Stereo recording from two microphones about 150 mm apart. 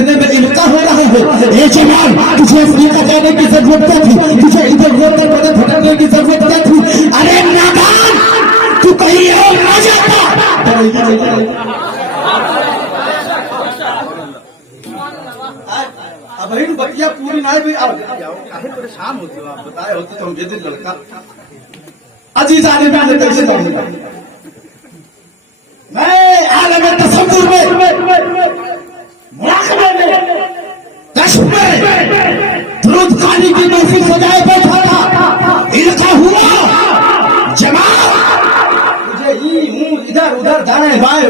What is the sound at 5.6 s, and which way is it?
Music, 50° right (ahead or behind).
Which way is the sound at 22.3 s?
50° right (ahead or behind).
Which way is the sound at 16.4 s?
50° right (ahead or behind).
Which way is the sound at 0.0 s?
45° right (ahead or behind).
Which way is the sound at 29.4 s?
50° right (ahead or behind).